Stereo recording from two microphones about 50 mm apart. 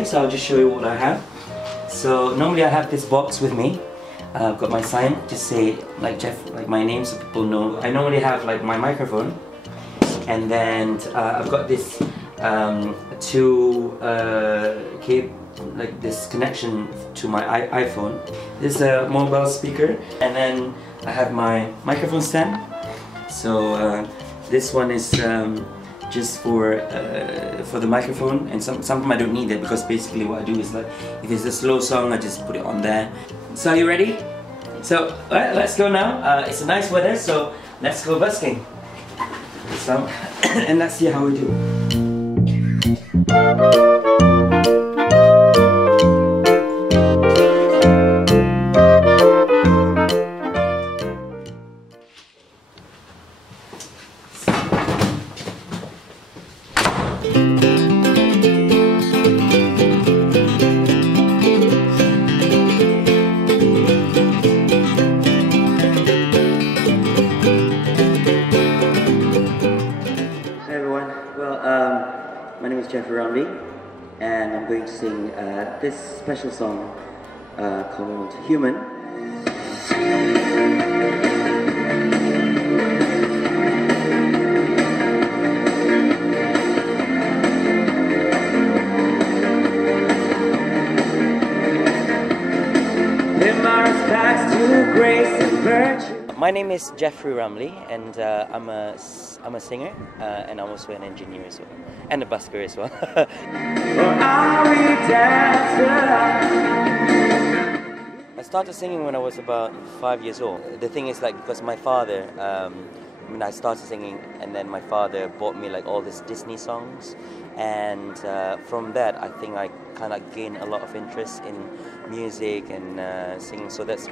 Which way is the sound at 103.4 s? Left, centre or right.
Centre.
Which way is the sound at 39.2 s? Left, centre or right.
Centre.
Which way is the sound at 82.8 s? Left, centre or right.
Centre.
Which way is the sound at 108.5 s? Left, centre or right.
Centre.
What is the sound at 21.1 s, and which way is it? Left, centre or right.
Speech, centre.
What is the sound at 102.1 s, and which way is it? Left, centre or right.
A man's voice, right.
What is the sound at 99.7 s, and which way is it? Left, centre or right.
A man's voice, centre.